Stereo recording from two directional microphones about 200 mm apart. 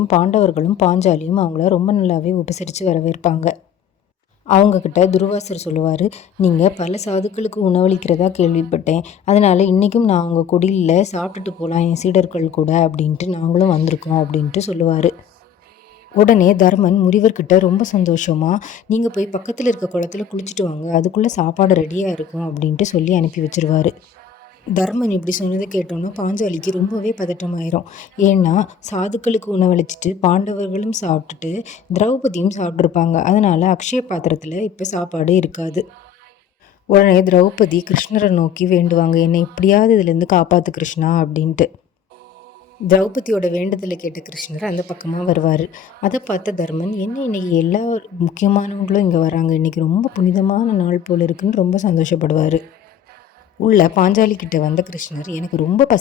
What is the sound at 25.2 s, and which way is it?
Speech, 40° left (ahead or behind).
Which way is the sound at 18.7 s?
40° left (ahead or behind).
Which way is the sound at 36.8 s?
45° left (ahead or behind).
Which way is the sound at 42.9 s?
45° left (ahead or behind).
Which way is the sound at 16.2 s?
40° left (ahead or behind).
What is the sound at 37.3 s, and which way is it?
Speech, 45° left (ahead or behind).